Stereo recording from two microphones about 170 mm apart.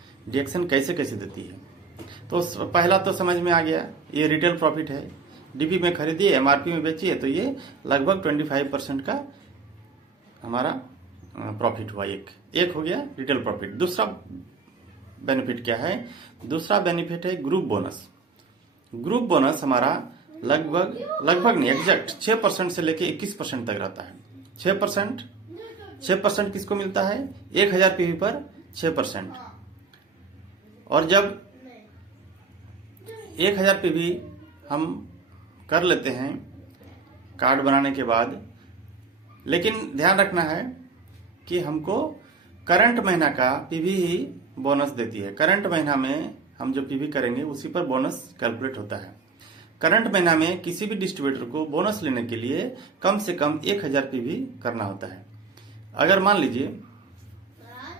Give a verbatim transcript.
Deduction कैसे कैसे देती है। तो पहला तो समझ में आ गया, ये रिटेल प्रॉफिट है, डीपी में खरीदी है, एमआरपी में बेची है, तो ये लगभग पच्चीस परसेंट का हमारा प्रॉफिट हुआ। एक एक हो गया रिटेल प्रॉफिट। दूसरा बेनिफिट क्या है? दूसरा बेनिफिट है ग्रुप बोनस। ग्रुप बोनस हमारा लगभग लगभग नहीं एग्जैक्ट छह परसेंट से लेके इक्कीस परसेंट तक रहता है। छह परसेंट छह परसेंट किसको मिलता है? एक हजार पीवी पर छह परसेंट। और जब एक हजार पीवी हम कर लेते हैं कार्ड बनाने के बाद, लेकिन ध्यान रखना है कि हमको करंट महीना का पीवी ही बोनस देती है। करंट महीना में हम जो पीवी करेंगे उसी पर बोनस कैलकुलेट होता है। करंट महीना में किसी भी डिस्ट्रीब्यूटर को बोनस लेने के लिए कम से कम एक हजार पीवी करना होता है। अगर मान लीजिए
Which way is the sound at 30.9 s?
25° right (ahead or behind).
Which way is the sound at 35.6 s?
30° right (ahead or behind).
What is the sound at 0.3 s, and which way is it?
Speech, 25° right (ahead or behind).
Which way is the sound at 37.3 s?
30° right (ahead or behind).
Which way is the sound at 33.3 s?
25° right (ahead or behind).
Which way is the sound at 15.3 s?
30° right (ahead or behind).